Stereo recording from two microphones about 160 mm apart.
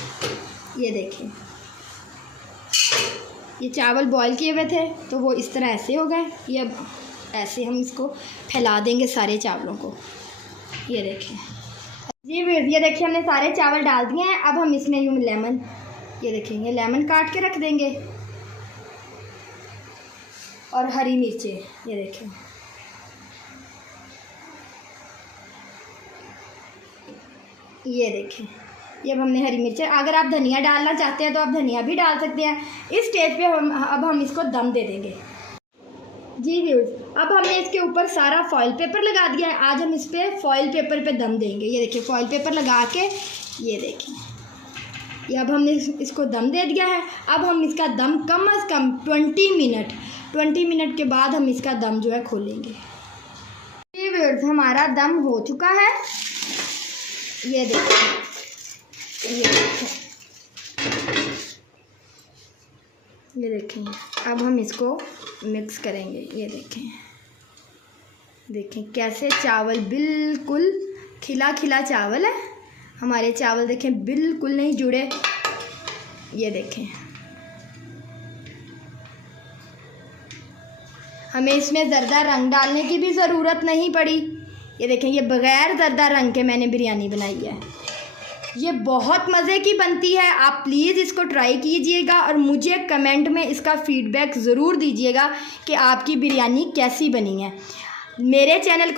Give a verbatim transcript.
ये देखें, ये चावल बॉईल किए हुए थे तो वो इस तरह ऐसे हो गए। ये अब ऐसे हम इसको फैला देंगे सारे चावलों को। ये देखें जी, ये देखिए हमने सारे चावल डाल दिए हैं। अब हम इसमें यूँ लेमन, ये देखें ये लेमन काट के रख देंगे और हरी मिर्चें, ये देखें ये देखें ये अब हमने हरी मिर्चें। अगर आप धनिया डालना चाहते हैं तो आप धनिया भी डाल सकते हैं। इस स्टेज पे हम अब हम इसको दम दे देंगे जी व्यूअर्स। अब हमने इसके ऊपर सारा फॉइल पेपर लगा दिया है। आज हम इस पर फॉइल पेपर पे दम देंगे। ये देखिए फॉइल पेपर लगा के, ये देखें ये अब हमने इसको दम दे दिया है। अब हम इसका दम कम अज़ कम ट्वेंटी मिनट ट्वेंटी मिनट के बाद हम इसका दम जो है खोलेंगे। जी व्यूअर्स, हमारा दम हो चुका है। ये देखें ये देखें ये देखें अब हम इसको मिक्स करेंगे। ये देखें देखें कैसे चावल बिल्कुल खिला खिला चावल है। हमारे चावल देखें बिल्कुल नहीं जुड़े। ये देखें हमें इसमें ज़रदा रंग डालने की भी ज़रूरत नहीं पड़ी। ये देखें ये बग़ैर ज़रदा रंग के मैंने बिरयानी बनाई है। ये बहुत मज़े की बनती है। आप प्लीज़ इसको ट्राई कीजिएगा और मुझे कमेंट में इसका फ़ीडबैक ज़रूर दीजिएगा कि आपकी बिरयानी कैसी बनी है। मेरे चैनल को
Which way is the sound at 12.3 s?
45° left (ahead or behind).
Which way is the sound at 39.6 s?
50° left (ahead or behind).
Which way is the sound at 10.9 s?
40° left (ahead or behind).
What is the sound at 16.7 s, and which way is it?
A woman's voice, 45° left (ahead or behind).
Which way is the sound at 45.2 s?
50° left (ahead or behind).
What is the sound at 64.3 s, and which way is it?
Speech, 65° left (ahead or behind).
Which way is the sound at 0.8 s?
55° left (ahead or behind).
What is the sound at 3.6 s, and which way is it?
A woman's voice, 45° left (ahead or behind).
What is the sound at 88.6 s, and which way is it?
A woman's voice, 30° left (ahead or behind).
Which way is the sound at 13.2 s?
30° left (ahead or behind).